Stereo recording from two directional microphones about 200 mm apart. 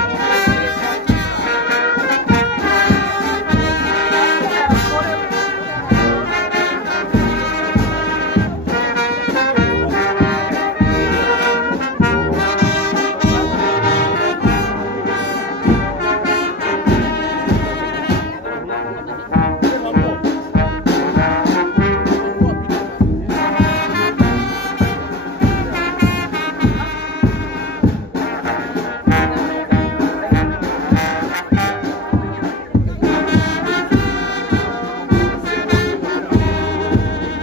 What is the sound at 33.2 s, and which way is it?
Brass instrument, 60° left (ahead or behind).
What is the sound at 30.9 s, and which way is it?
Music, 60° left (ahead or behind).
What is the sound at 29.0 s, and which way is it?
Music, 60° left (ahead or behind).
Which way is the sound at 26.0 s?
55° left (ahead or behind).